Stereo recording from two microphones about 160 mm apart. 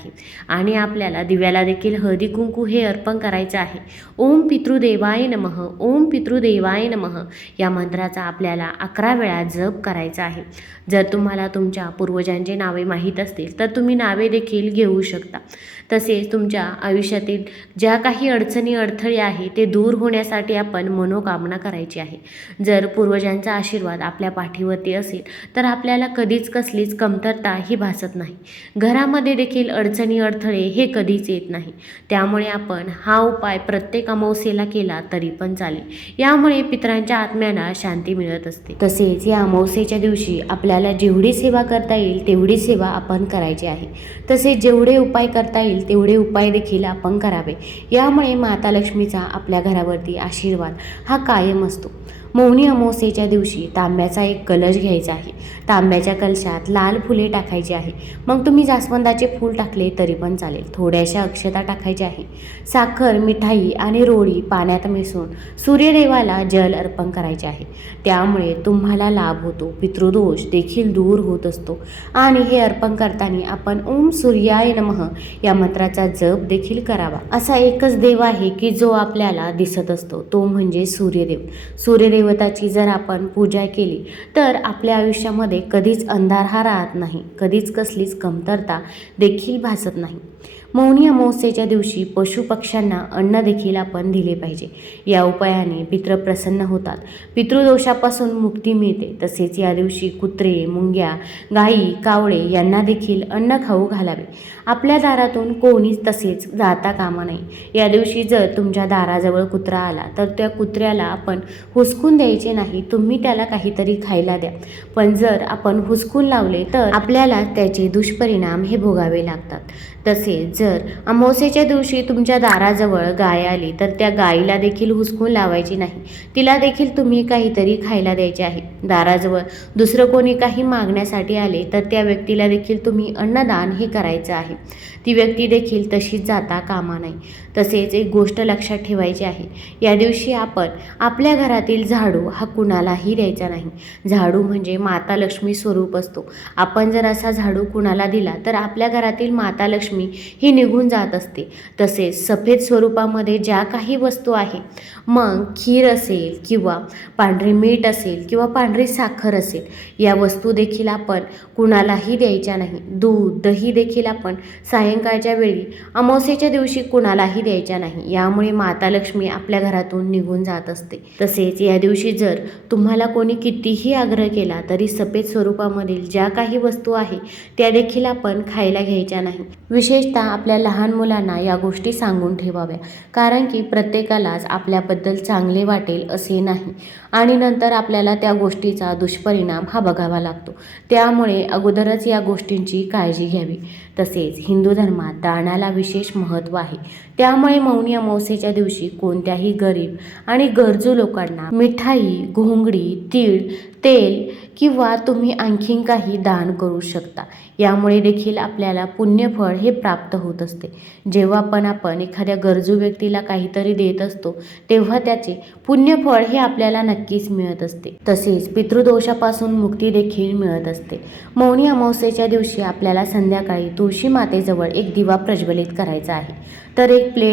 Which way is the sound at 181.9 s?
15° right (ahead or behind).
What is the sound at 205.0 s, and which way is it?
A woman's voice, 5° right (ahead or behind).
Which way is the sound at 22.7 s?
10° right (ahead or behind).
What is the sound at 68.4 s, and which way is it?
A woman's voice, 15° right (ahead or behind).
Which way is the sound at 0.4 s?
10° right (ahead or behind).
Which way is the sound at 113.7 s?
20° right (ahead or behind).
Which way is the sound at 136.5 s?
15° right (ahead or behind).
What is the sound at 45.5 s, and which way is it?
A woman's voice, 20° right (ahead or behind).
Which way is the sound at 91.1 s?
15° right (ahead or behind).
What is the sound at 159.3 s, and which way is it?
A woman's voice, 15° right (ahead or behind).